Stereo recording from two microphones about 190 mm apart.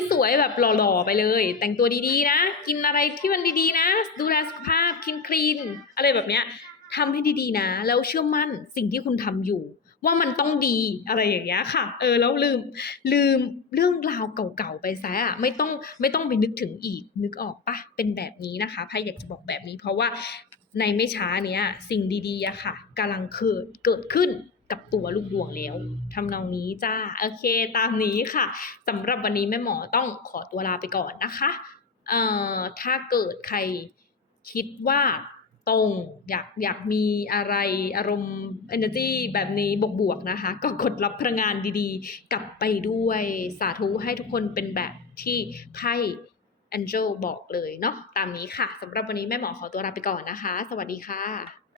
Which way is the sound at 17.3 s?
50° left (ahead or behind).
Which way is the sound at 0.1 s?
50° left (ahead or behind).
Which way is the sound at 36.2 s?
50° left (ahead or behind).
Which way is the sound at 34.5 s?
50° left (ahead or behind).